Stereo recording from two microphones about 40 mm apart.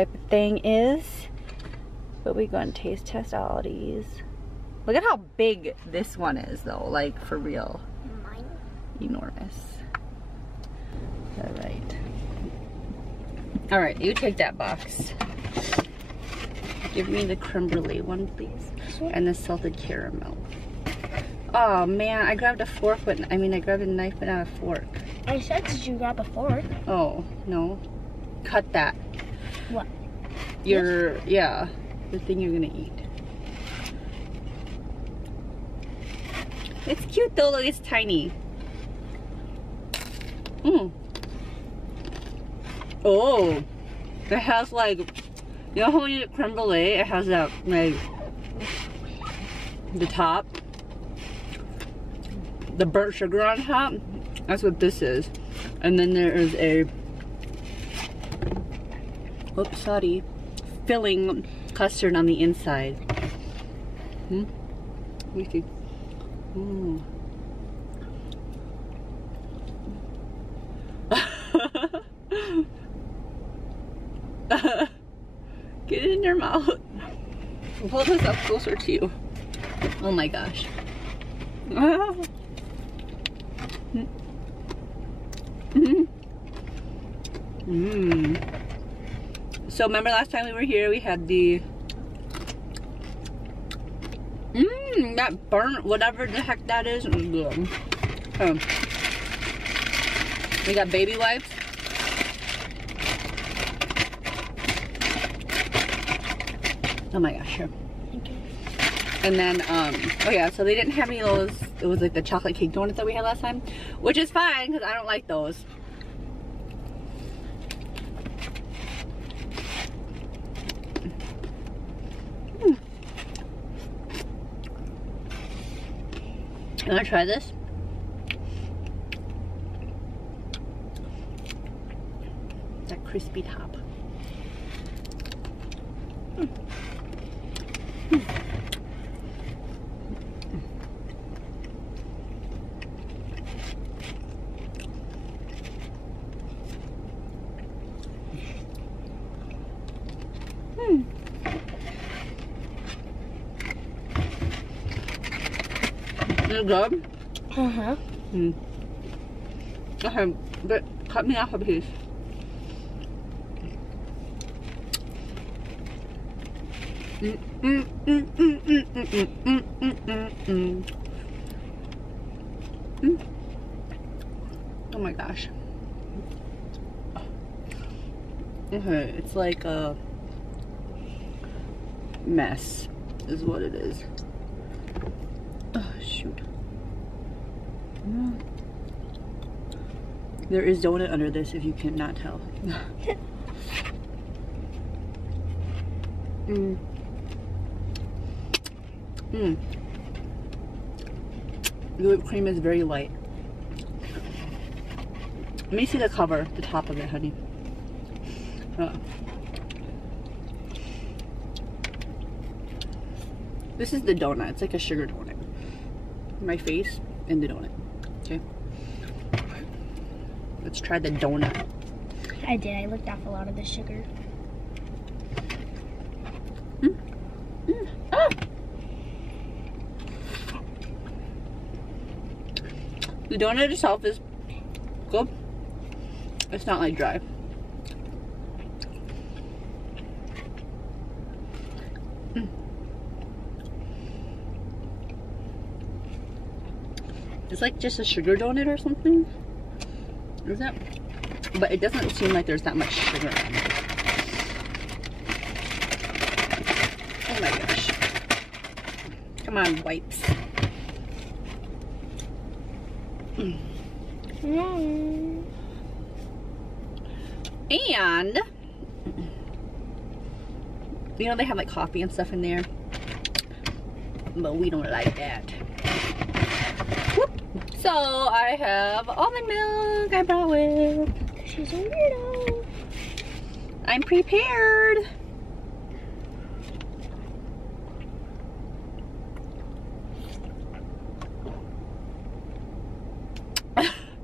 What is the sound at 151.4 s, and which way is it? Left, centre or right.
Wood, centre.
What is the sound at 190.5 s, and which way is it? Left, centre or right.
Speech, centre.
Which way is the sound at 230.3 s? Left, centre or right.
Centre.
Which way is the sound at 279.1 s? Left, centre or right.
Centre.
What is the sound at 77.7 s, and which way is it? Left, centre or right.
Speech, centre.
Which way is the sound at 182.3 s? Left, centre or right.
Centre.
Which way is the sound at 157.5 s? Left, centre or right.
Centre.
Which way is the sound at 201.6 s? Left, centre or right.
Centre.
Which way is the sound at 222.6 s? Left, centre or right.
Centre.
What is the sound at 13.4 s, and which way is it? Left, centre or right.
Vehicle, centre.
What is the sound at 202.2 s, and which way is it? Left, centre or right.
Speech, centre.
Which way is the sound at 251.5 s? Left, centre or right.
Centre.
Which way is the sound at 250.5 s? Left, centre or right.
Centre.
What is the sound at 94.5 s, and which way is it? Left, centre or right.
Speech, centre.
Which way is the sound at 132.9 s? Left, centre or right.
Centre.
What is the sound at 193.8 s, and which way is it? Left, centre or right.
Rub, centre.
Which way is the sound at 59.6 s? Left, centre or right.
Centre.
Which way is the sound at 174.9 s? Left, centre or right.
Centre.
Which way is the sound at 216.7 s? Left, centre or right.
Centre.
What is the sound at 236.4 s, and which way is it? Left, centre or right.
Speech, centre.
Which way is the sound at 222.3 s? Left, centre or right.
Centre.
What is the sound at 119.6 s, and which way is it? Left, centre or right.
Scrape, centre.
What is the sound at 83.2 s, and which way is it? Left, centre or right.
Vehicle, centre.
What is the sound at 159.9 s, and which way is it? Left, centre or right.
Speech, centre.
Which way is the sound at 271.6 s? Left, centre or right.
Centre.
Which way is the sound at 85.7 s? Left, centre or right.
Centre.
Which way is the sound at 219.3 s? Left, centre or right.
Centre.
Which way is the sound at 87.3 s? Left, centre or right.
Centre.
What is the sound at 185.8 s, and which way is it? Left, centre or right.
Whispering, centre.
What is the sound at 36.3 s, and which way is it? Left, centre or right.
Wood, centre.